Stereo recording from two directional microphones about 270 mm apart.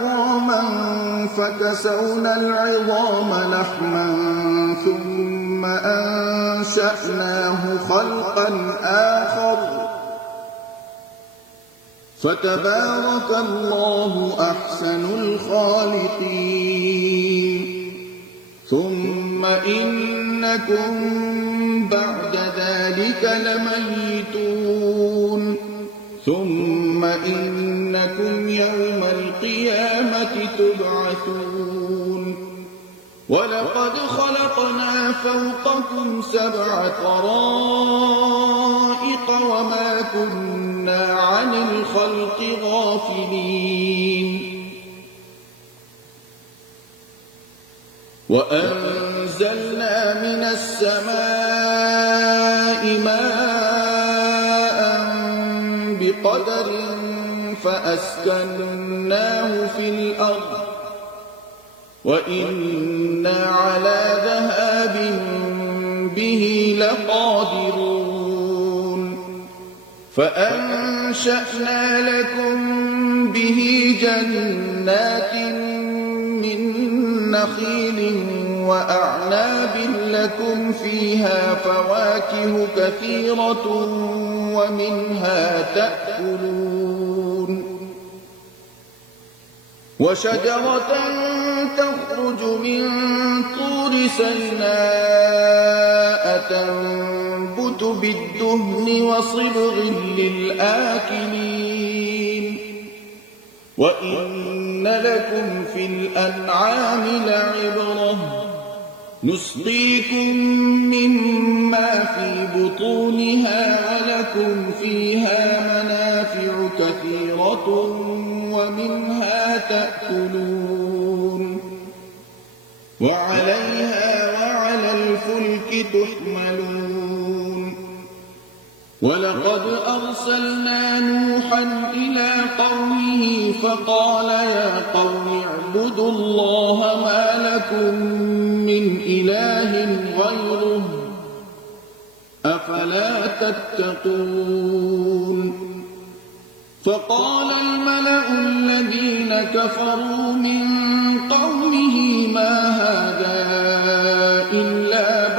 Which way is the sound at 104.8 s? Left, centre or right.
Left.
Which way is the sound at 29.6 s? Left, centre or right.
Left.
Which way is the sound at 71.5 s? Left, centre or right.
Centre.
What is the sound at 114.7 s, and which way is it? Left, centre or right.
Chant, left.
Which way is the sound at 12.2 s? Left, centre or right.
Centre.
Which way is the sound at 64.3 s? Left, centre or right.
Centre.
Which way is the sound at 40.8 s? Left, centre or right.
Left.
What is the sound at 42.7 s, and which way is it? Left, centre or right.
Chant, left.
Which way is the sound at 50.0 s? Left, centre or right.
Centre.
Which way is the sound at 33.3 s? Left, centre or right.
Centre.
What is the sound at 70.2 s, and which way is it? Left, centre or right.
Music, centre.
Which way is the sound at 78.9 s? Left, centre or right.
Centre.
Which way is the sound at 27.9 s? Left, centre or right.
Left.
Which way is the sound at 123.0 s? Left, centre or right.
Left.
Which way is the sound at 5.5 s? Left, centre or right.
Centre.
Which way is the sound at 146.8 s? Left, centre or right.
Centre.